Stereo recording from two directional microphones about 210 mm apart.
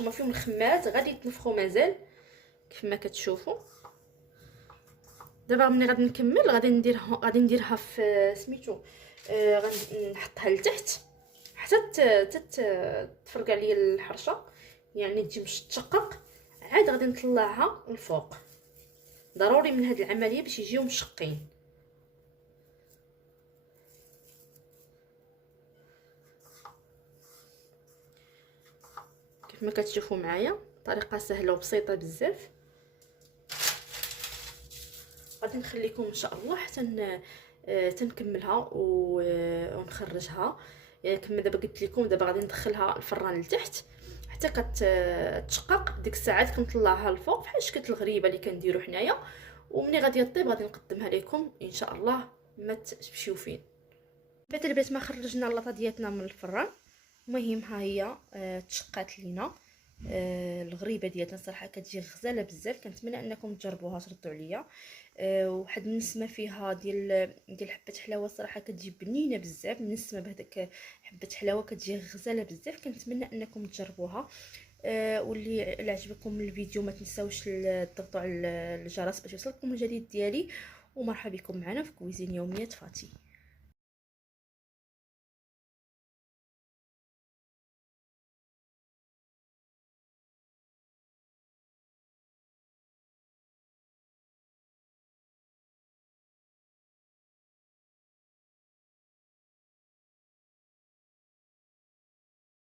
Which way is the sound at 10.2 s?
50° right (ahead or behind).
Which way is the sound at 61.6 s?
5° left (ahead or behind).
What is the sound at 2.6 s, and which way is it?
A woman's voice, 50° right (ahead or behind).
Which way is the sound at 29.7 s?
50° right (ahead or behind).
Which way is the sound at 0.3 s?
50° right (ahead or behind).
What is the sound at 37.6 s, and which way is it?
Speech, 55° right (ahead or behind).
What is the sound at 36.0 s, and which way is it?
Speech, 50° right (ahead or behind).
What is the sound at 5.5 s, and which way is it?
A woman's voice, 50° right (ahead or behind).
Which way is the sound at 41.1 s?
55° right (ahead or behind).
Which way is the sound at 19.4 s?
50° right (ahead or behind).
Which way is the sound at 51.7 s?
55° right (ahead or behind).